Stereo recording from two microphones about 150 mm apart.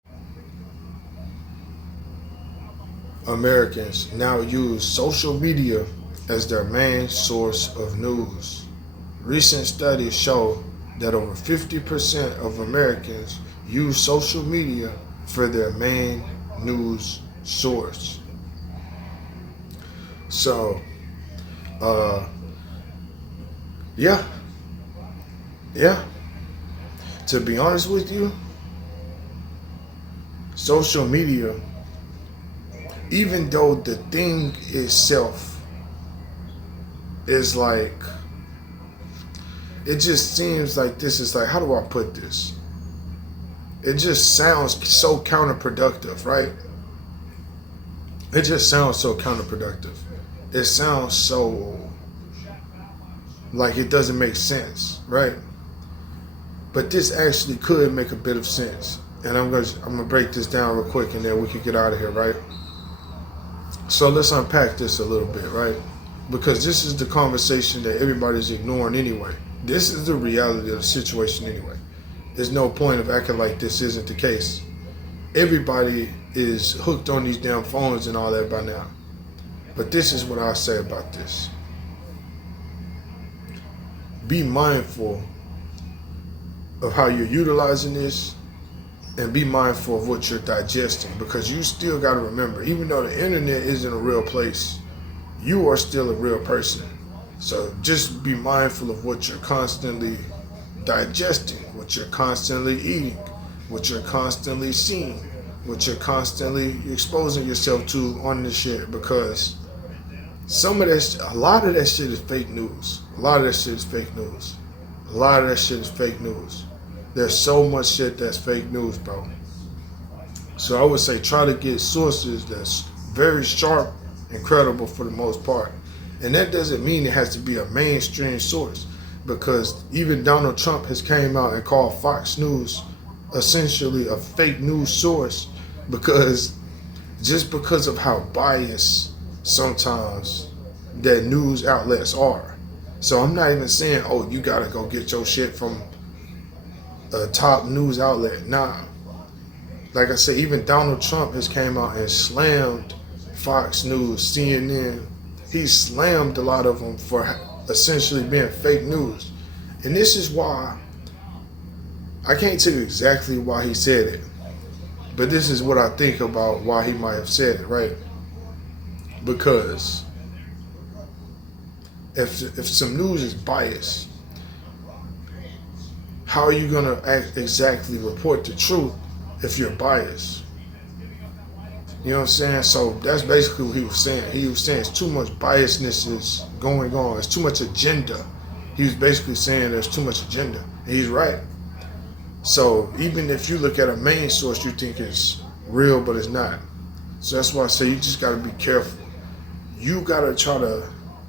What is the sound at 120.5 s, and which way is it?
Speech, 25° left (ahead or behind).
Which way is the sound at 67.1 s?
25° left (ahead or behind).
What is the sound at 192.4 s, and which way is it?
A man's voice, 25° left (ahead or behind).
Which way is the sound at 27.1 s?
25° left (ahead or behind).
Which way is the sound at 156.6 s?
25° left (ahead or behind).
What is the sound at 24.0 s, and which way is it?
Speech, 25° left (ahead or behind).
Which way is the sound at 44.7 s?
25° left (ahead or behind).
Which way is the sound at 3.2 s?
25° left (ahead or behind).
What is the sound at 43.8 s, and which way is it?
Speech, 25° left (ahead or behind).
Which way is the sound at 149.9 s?
25° left (ahead or behind).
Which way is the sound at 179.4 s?
25° left (ahead or behind).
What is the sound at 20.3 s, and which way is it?
Speech, 25° left (ahead or behind).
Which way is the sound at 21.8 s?
25° left (ahead or behind).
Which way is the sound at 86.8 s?
25° left (ahead or behind).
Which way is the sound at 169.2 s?
25° left (ahead or behind).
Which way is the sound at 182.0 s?
25° left (ahead or behind).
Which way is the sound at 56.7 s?
25° left (ahead or behind).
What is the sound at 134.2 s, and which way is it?
Speech, 25° left (ahead or behind).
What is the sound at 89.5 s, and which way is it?
Speech, 25° left (ahead or behind).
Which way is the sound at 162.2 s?
25° left (ahead or behind).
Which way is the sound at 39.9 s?
25° left (ahead or behind).